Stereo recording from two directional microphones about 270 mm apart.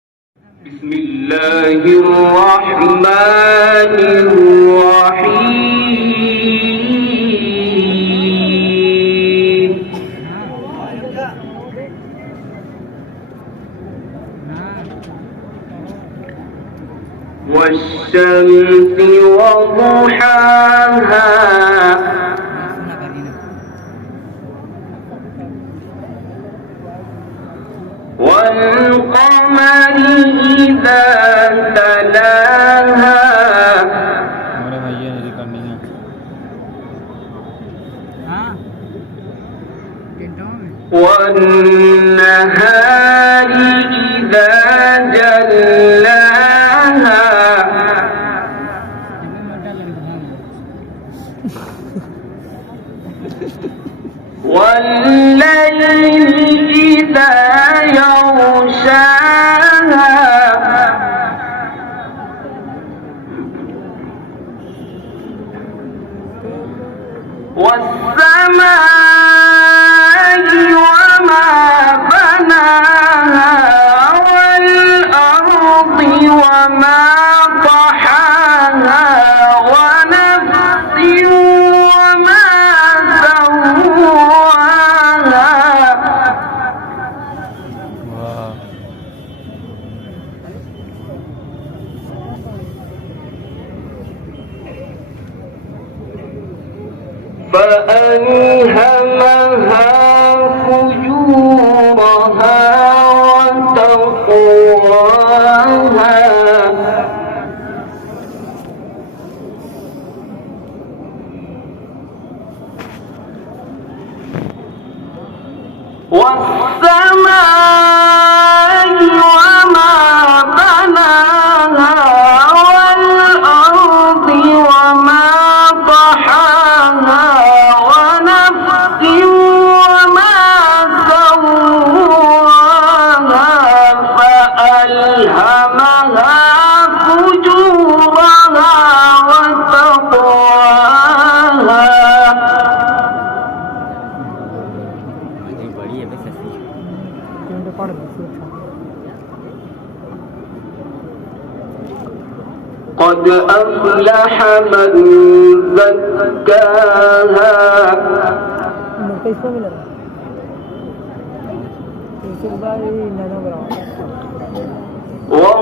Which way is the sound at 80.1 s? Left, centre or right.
Right.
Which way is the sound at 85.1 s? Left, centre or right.
Right.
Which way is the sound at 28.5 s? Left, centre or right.
Right.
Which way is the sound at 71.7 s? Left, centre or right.
Right.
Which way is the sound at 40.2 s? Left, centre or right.
Right.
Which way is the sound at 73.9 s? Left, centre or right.
Right.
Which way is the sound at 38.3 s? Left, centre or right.
Right.